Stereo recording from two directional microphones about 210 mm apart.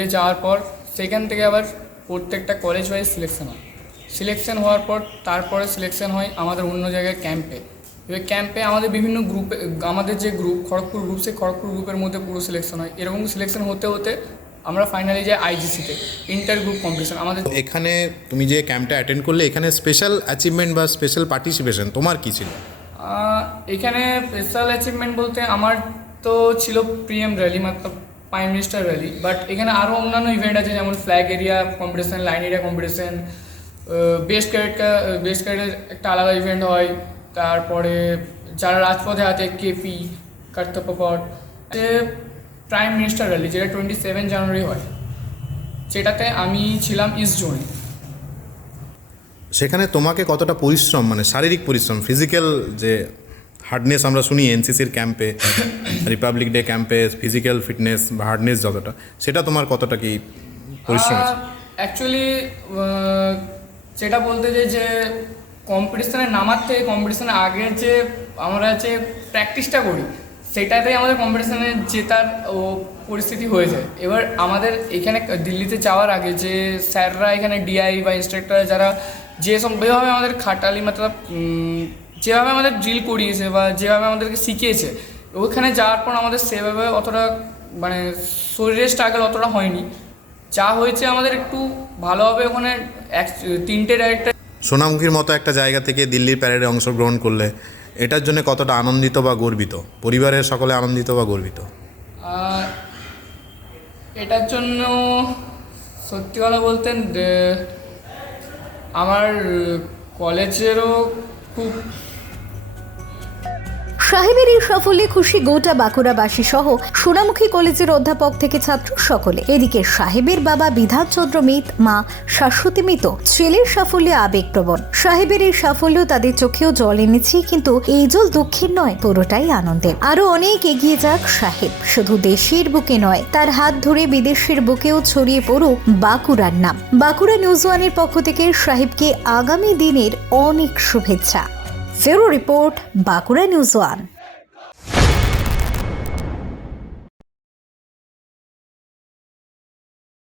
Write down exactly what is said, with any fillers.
যাওয়ার পর সেখান থেকে আবার প্রত্যেকটা কলেজ ওয়াইজ সিলেকশন হয়। সিলেকশন হওয়ার পর তারপরে সিলেকশন হয় আমাদের অন্য জায়গায় ক্যাম্পে। এবার ক্যাম্পে আমাদের বিভিন্ন গ্রুপে, আমাদের যে গ্রুপ খড়গপুর গ্রুপ, সেই খড়গপুর গ্রুপের মধ্যে পুরো সিলেকশন হয়। এরকম সিলেকশন হতে হতে আমরা ফাইনালি যাই আইজিসিতে, ইন্টার গ্রুপ কম্পিটিশন। আমাদের এখানে তুমি যে ক্যাম্পটা অ্যাটেন্ড করলে, এখানে স্পেশাল অ্যাচিভমেন্ট বা স্পেশাল পার্টিসিপেশন তোমার কী ছিল? এখানে স্পেশাল অ্যাচিভমেন্ট বলতে আমার তো ছিল PM rally, Matlab prime minister rally. But এখানে আরও অন্যান্য ইভেন্ট আছে, যেমন flag area competition, line area competition, best ক্যাডেটটা best ক্যাডেটের একটা আলাদা ইভেন্ট হয়। তারপরে যারা রাজপথে আছে কেপি, কর্তব্যপট, প্রাইম মিনিস্টার র্যালি যেটা টোয়েন্টি সেভেন জানুয়ারি হয়, সেটাতে আমি ছিলাম ইস্ট জোনে। সেখানে তোমাকে কতটা পরিশ্রম, মানে শারীরিক পরিশ্রম, ফিজিক্যাল যে হার্ডনেস আমরা শুনি এনসিসির ক্যাম্পে, রিপাবলিক ডে ক্যাম্পে ফিজিক্যাল ফিটনেস বা হার্ডনেস যতটা, সেটা তোমার কতটা কি পরিশ্রম আছে? অ্যাকচুয়ালি সেটা বলতে যে যে কম্পিটিশানে নামার থেকে কম্পিটিশানের আগের যে আমরা যে প্র্যাকটিসটা করি, সেটাতেই আমাদের কম্পিটিশানে জেতার ও পরিস্থিতি হয়ে যায়। এবার আমাদের এখানে দিল্লিতে যাওয়ার আগে যে স্যাররা এখানে ডিআই বা ইনস্ট্রাক্টর যারা যে যেভাবে আমাদের খাটালি, মতলব যেভাবে আমাদের ড্রিল করিয়েছে বা যেভাবে আমাদেরকে শিখিয়েছে, ওইখানে যাওয়ার পর আমাদের সেভাবে অতটা মানে শরীরের স্ট্রাগল অতটা হয়নি। যা হয়েছে আমাদের একটু ভালোভাবে ওখানে এক তিনটে ডাইরেক্টর। সোনামুখীর মতো একটা জায়গা থেকে দিল্লির প্যারেডে অংশগ্রহণ করলে এটার জন্য কতটা আনন্দিত বা গর্বিত? পরিবারের সকলে আনন্দিত বা গর্বিত? এটার জন্য সত্যি কথা বলতেন আমার কলেজেরও খুব। সাহেবের এই সাফল্যে খুশি গোটা বাঁকুড়াবাসী সহ সোনামুখী কলেজের অধ্যাপক থেকে ছাত্র সকলে। এদিকে সাহেবের বাবা বিধানচন্দ্র মিত, মা শাশ্বতী মিত ছেলের সাফল্যে আবেগপ্রবণ। সাহেবের এই সাফল্য তাদের চোখেও জল এনেছে, কিন্তু এই জল দুঃখের নয়, পুরোটাই আনন্দের। আরো অনেক এগিয়ে যাক সাহেব, শুধু দেশের বুকে নয়, তার হাত ধরে বিদেশের বুকেও ছড়িয়ে পড়ুক বাঁকুড়ার নাম। বাঁকুড়া নিউজ ওয়ানের পক্ষ থেকে সাহেবকে আগামী দিনের অনেক শুভেচ্ছা। ফেরো রিপোর্ট, বাঁকুড়া নিউজ ওয়ান।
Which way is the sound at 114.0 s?
10° right (ahead or behind).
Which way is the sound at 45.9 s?
5° left (ahead or behind).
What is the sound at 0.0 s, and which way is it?
A man's voice, 5° left (ahead or behind).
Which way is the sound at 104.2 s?
5° left (ahead or behind).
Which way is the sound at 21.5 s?
20° left (ahead or behind).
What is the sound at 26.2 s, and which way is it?
Speech, 5° left (ahead or behind).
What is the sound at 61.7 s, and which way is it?
Speech, 5° left (ahead or behind).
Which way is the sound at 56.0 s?
10° left (ahead or behind).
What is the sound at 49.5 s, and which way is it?
Speech, 15° left (ahead or behind).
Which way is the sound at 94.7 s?
15° left (ahead or behind).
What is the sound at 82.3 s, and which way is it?
A man's voice, 5° left (ahead or behind).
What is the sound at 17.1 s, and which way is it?
A man's voice, 5° left (ahead or behind).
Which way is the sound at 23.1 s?
5° left (ahead or behind).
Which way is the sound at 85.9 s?
5° left (ahead or behind).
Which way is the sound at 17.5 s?
20° left (ahead or behind).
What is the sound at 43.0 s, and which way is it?
Speech, 5° left (ahead or behind).